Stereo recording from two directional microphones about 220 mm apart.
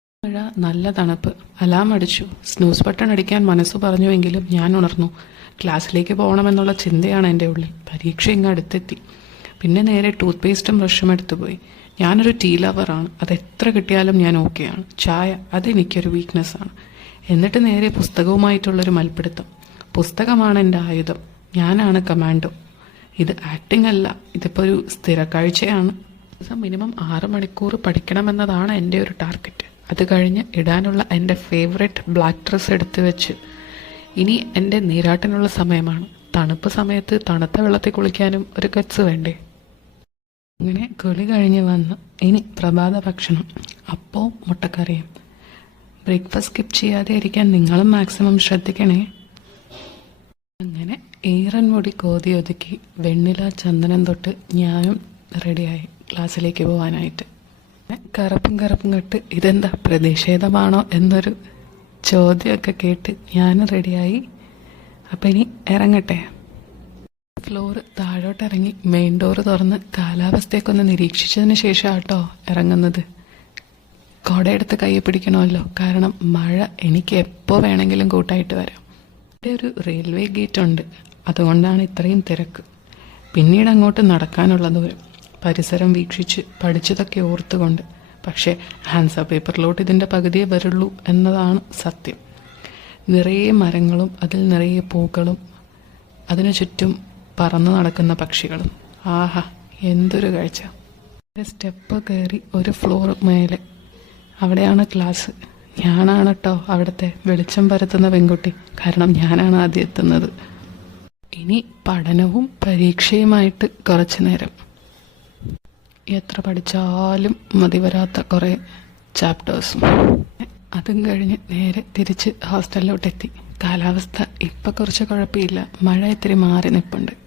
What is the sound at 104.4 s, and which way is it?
Speech, 50° left (ahead or behind).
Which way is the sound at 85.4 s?
45° left (ahead or behind).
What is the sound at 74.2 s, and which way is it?
Speech, 50° left (ahead or behind).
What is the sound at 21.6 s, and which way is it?
Speech, 50° left (ahead or behind).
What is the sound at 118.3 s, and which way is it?
Speech, 50° left (ahead or behind).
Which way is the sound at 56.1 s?
50° left (ahead or behind).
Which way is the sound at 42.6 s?
50° left (ahead or behind).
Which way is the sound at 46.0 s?
50° left (ahead or behind).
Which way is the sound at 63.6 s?
50° left (ahead or behind).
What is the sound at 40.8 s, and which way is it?
Speech, 45° left (ahead or behind).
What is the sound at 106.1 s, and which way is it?
Speech, 45° left (ahead or behind).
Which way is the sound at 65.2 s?
50° left (ahead or behind).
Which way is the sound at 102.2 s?
50° left (ahead or behind).